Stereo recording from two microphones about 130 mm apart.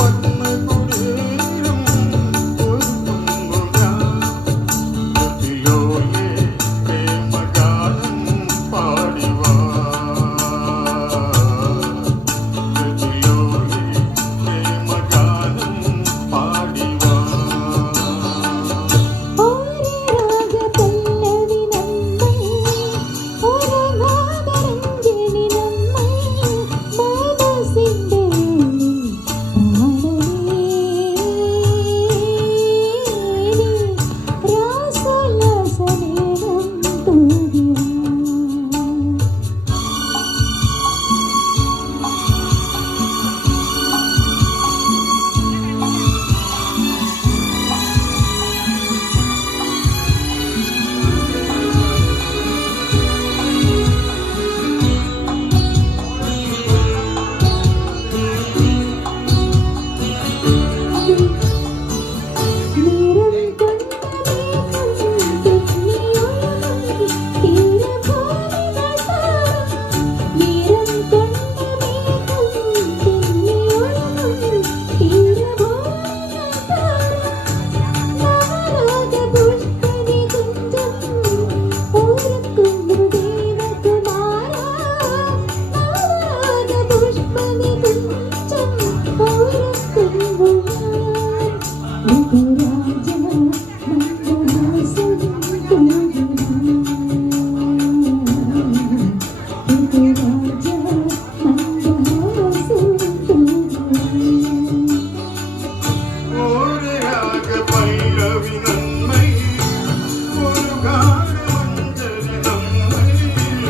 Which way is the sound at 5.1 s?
35° left (ahead or behind).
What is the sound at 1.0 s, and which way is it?
Music, 35° left (ahead or behind).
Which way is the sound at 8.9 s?
35° left (ahead or behind).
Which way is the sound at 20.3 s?
25° left (ahead or behind).